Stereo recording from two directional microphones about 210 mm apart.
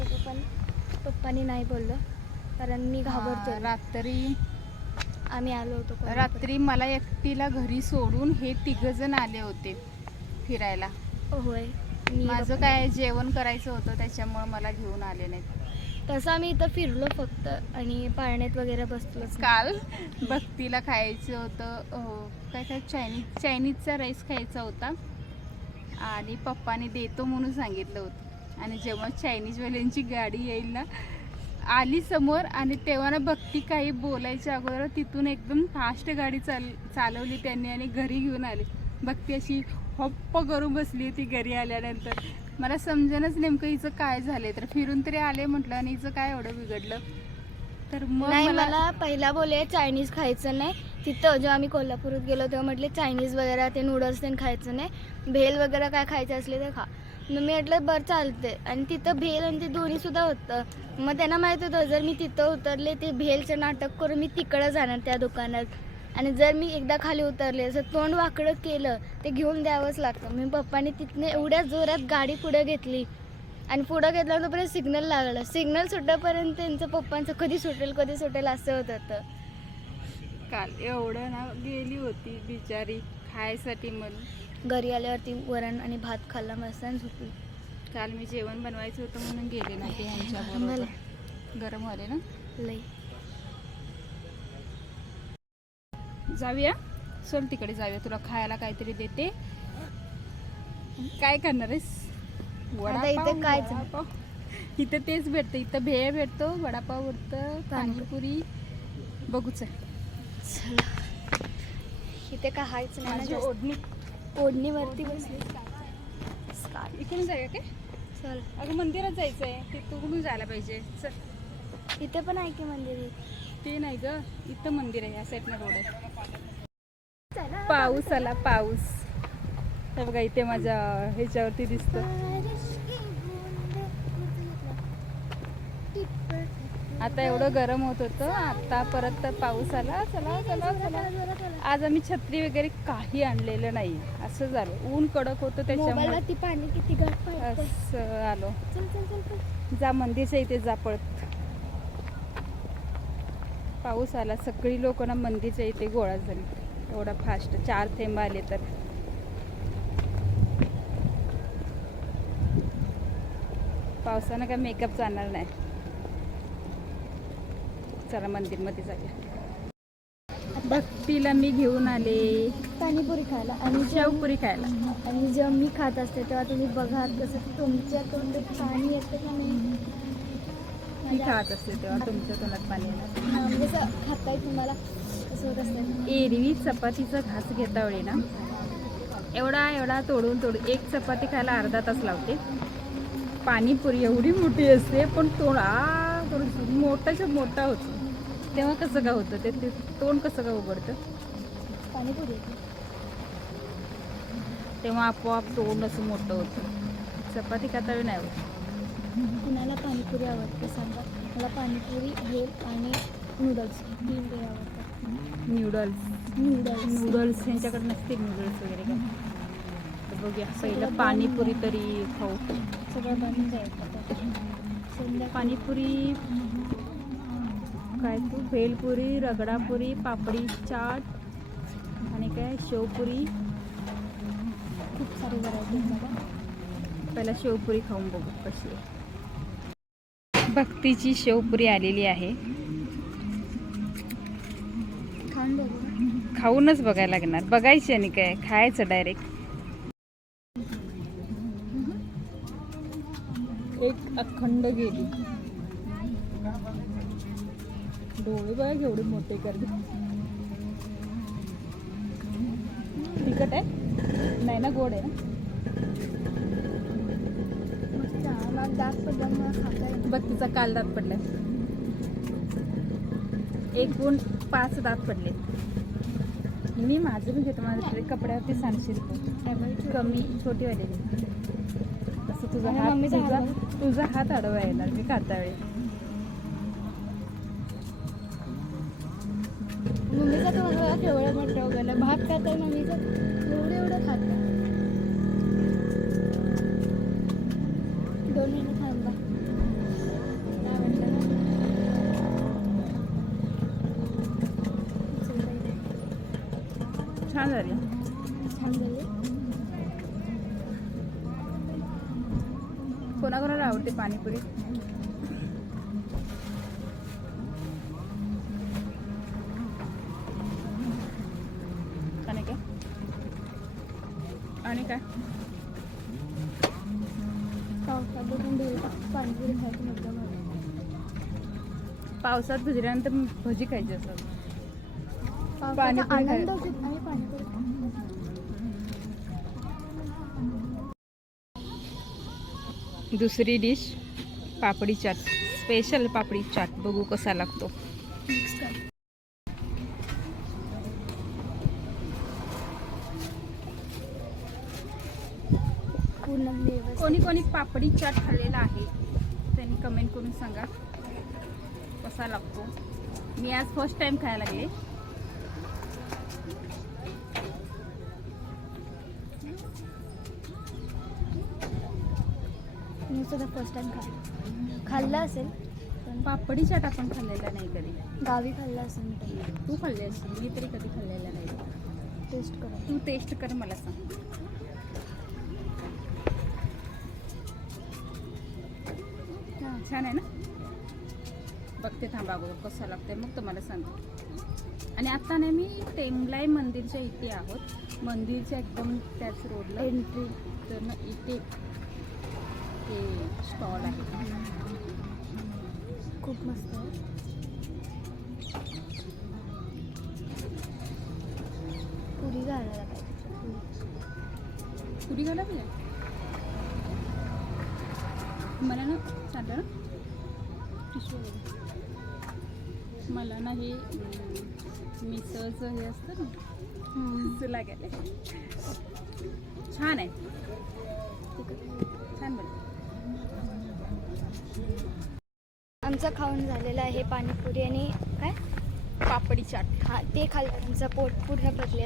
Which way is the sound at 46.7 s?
15° left (ahead or behind).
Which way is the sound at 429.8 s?
10° right (ahead or behind).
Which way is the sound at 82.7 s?
15° left (ahead or behind).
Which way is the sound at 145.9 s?
30° left (ahead or behind).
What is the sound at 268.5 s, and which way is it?
Speech, 15° left (ahead or behind).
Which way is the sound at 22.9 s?
10° left (ahead or behind).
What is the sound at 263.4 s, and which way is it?
A woman's voice, 15° right (ahead or behind).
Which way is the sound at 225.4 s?
10° right (ahead or behind).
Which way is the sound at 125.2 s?
25° left (ahead or behind).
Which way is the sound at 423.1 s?
25° right (ahead or behind).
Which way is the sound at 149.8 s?
10° right (ahead or behind).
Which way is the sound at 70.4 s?
10° right (ahead or behind).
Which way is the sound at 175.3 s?
10° left (ahead or behind).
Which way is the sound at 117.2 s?
40° left (ahead or behind).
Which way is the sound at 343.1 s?
Centre (ahead or behind).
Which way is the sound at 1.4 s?
10° right (ahead or behind).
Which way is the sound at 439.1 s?
10° left (ahead or behind).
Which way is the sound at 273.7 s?
15° right (ahead or behind).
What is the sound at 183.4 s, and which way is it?
Speech, 25° left (ahead or behind).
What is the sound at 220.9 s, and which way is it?
Speech, 5° right (ahead or behind).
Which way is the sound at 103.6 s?
Centre (ahead or behind).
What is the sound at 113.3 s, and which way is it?
Speech, centre (ahead or behind).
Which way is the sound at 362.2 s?
10° right (ahead or behind).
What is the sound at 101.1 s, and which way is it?
Speech, 15° left (ahead or behind).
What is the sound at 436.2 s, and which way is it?
Speech, 15° right (ahead or behind).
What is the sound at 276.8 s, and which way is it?
A woman's voice, 15° right (ahead or behind).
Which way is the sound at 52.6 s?
5° right (ahead or behind).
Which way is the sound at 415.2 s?
15° right (ahead or behind).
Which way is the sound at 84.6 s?
Centre (ahead or behind).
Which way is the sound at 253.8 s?
20° right (ahead or behind).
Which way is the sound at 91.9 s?
15° left (ahead or behind).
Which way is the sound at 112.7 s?
15° right (ahead or behind).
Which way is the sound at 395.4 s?
15° right (ahead or behind).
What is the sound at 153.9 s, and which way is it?
Speech, centre (ahead or behind).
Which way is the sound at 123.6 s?
20° left (ahead or behind).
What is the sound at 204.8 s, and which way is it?
Speech, centre (ahead or behind).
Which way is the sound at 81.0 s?
Centre (ahead or behind).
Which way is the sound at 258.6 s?
20° right (ahead or behind).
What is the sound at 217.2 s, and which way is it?
Speech, 10° right (ahead or behind).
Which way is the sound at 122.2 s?
15° right (ahead or behind).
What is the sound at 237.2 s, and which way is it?
Speech, 10° right (ahead or behind).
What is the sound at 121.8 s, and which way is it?
Speech, centre (ahead or behind).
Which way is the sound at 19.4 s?
15° left (ahead or behind).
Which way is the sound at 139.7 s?
Centre (ahead or behind).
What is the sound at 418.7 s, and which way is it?
Music, 20° right (ahead or behind).